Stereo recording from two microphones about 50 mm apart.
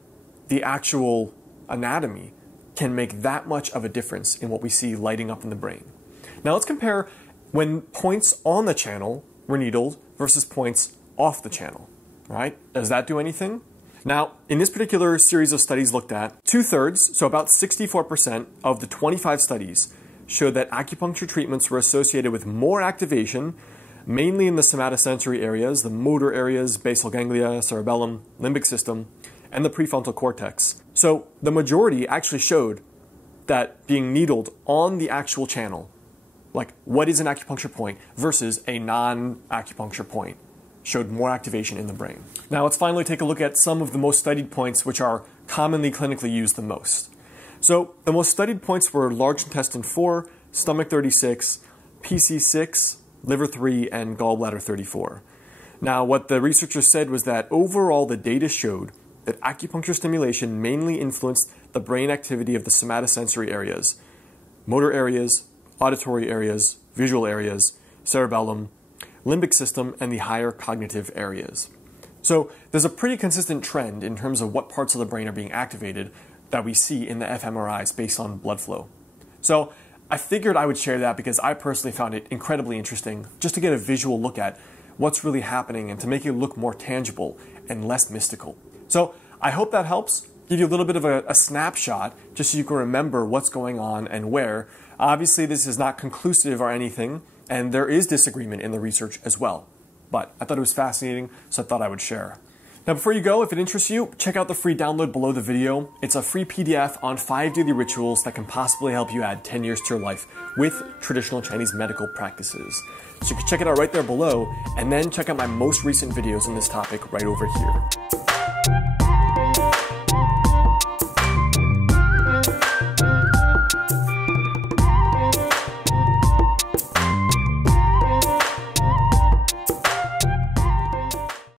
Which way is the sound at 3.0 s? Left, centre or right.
Left.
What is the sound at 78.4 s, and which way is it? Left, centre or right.
Speech, left.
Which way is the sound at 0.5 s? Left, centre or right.
Left.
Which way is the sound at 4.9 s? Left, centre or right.
Left.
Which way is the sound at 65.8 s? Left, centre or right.
Left.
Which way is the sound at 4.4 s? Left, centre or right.
Left.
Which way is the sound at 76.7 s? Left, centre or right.
Left.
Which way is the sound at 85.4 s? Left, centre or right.
Left.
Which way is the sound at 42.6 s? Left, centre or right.
Left.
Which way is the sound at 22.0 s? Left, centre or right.
Left.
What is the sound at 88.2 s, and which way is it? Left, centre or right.
Speech, left.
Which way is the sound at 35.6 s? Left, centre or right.
Left.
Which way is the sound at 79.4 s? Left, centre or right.
Left.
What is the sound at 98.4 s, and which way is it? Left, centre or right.
Speech, left.